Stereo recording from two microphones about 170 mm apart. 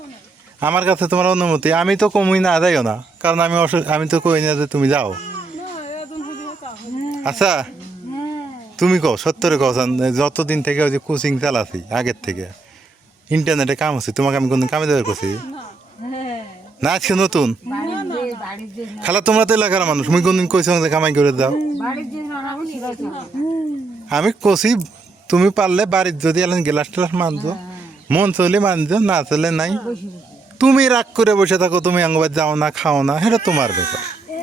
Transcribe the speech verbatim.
আমার কাছে তোমার অনুমতি, আমি তো কমই না যাইও না, কারণ আমি আমি তো কই না যে তুমি যাও। আচ্ছা তুমি কও, সত্তরে কও, যতদিন থেকে ওই যে কোচিং চালাছি আগের থেকে, ইন্টারনেটে কাম হচ্ছে, তোমাকে আমি কোনদিন কামে যাবে করছি না? আজকে নতুন খালা, তোমরা তো এলাকার মানুষ, মুই কোনদিন কইছ যে কামাই করে দাও? আমি কষি তুমি পারলে বাড়ির যদি এলেন গ্লাস টেলাস মানছো, মন চলে মানছো, না চলে নাই। তুমি রাগ করে বসে থাকো, তুমি আঙ্গবাদ যাও না, খাও না, সেটা তোমার ব্যাপার।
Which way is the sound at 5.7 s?
40° left (ahead or behind).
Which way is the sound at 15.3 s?
40° left (ahead or behind).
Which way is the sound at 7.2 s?
5° right (ahead or behind).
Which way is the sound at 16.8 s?
Centre (ahead or behind).